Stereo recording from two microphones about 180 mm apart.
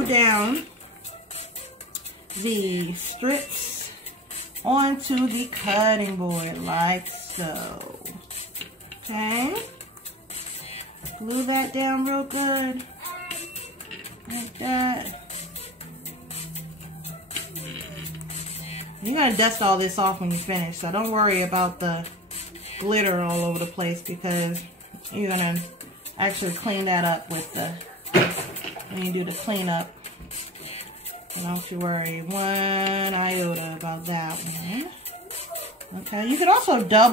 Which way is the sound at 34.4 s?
35° left (ahead or behind).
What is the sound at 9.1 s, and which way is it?
Speech, 30° right (ahead or behind).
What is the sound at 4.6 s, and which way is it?
Speech, 30° right (ahead or behind).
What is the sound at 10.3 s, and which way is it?
Music, 35° left (ahead or behind).